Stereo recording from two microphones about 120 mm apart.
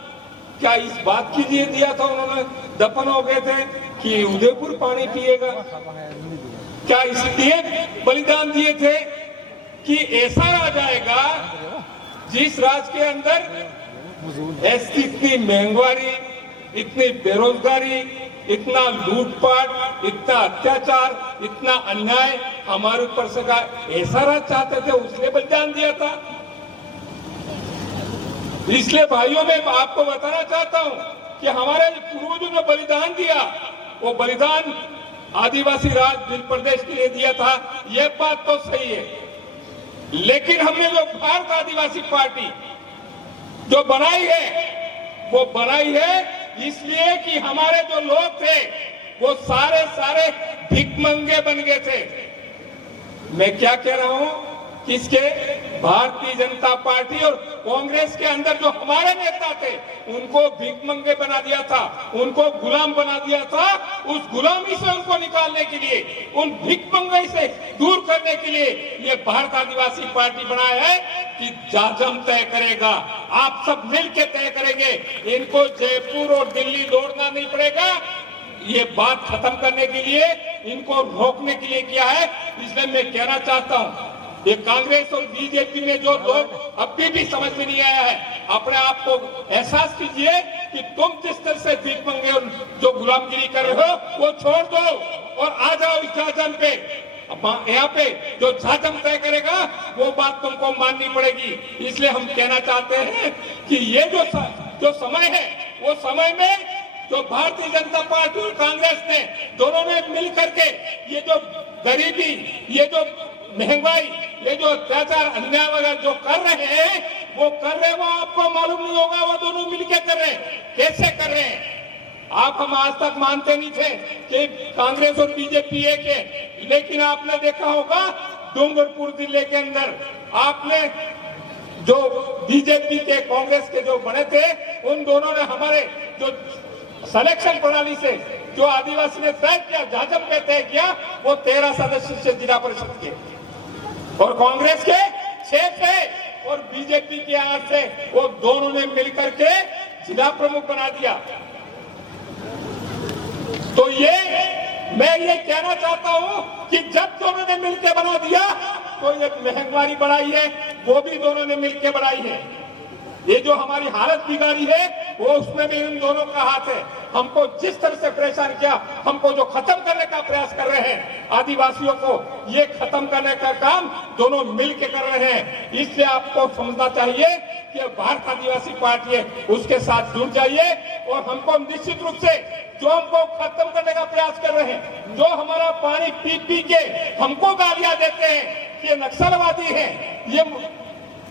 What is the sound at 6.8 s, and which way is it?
A man's voice, 40° right (ahead or behind).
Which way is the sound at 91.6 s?
40° right (ahead or behind).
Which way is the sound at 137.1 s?
40° right (ahead or behind).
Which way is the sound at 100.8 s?
40° right (ahead or behind).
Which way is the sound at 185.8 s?
40° right (ahead or behind).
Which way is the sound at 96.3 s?
40° right (ahead or behind).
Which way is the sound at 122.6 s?
40° right (ahead or behind).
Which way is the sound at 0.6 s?
40° right (ahead or behind).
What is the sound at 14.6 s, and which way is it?
A man's voice, 40° right (ahead or behind).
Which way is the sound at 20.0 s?
40° right (ahead or behind).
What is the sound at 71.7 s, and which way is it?
A man's voice, 40° right (ahead or behind).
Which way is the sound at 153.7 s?
40° right (ahead or behind).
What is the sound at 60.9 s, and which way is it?
A man's voice, 40° right (ahead or behind).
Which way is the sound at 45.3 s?
45° right (ahead or behind).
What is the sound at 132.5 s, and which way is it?
A man's voice, 40° right (ahead or behind).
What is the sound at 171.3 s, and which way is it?
A man's voice, 40° right (ahead or behind).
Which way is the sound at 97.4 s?
40° right (ahead or behind).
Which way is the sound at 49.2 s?
40° right (ahead or behind).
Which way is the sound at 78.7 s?
45° right (ahead or behind).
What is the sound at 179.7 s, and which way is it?
A man's voice, 40° right (ahead or behind).